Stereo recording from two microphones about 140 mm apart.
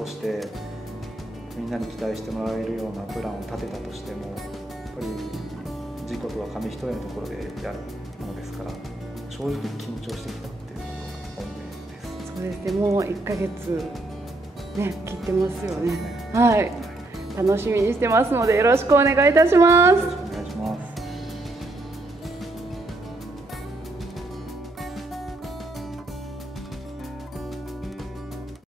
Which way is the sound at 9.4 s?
Centre (ahead or behind).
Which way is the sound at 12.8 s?
20° right (ahead or behind).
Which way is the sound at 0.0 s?
Centre (ahead or behind).